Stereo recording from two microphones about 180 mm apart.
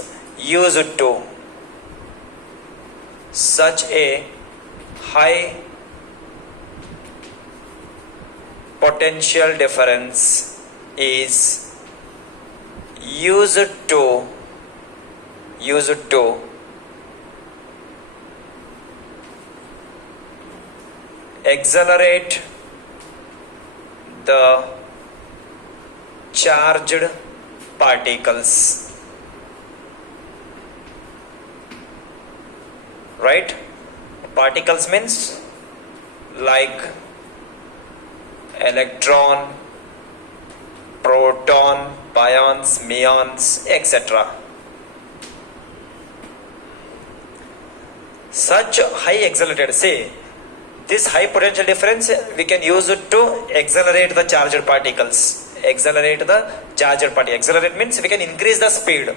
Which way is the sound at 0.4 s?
70° left (ahead or behind).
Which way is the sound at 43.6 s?
70° left (ahead or behind).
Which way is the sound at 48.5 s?
70° left (ahead or behind).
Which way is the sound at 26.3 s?
70° left (ahead or behind).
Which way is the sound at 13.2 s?
70° left (ahead or behind).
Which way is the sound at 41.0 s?
70° left (ahead or behind).